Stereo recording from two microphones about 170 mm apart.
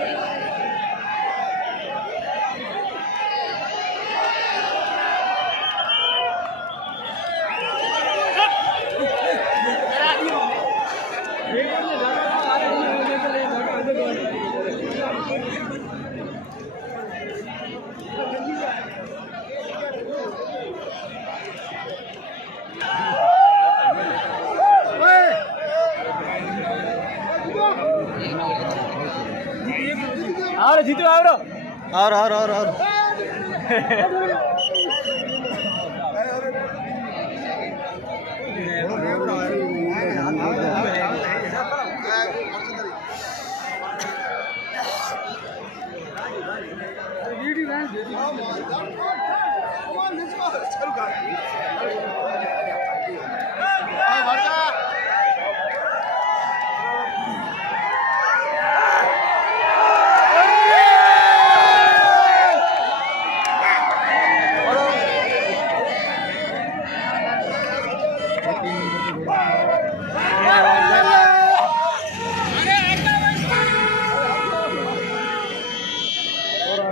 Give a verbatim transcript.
और जीतू और और और और और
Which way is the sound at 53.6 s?
10° left (ahead or behind).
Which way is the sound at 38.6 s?
25° left (ahead or behind).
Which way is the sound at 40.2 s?
20° left (ahead or behind).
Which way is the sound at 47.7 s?
25° left (ahead or behind).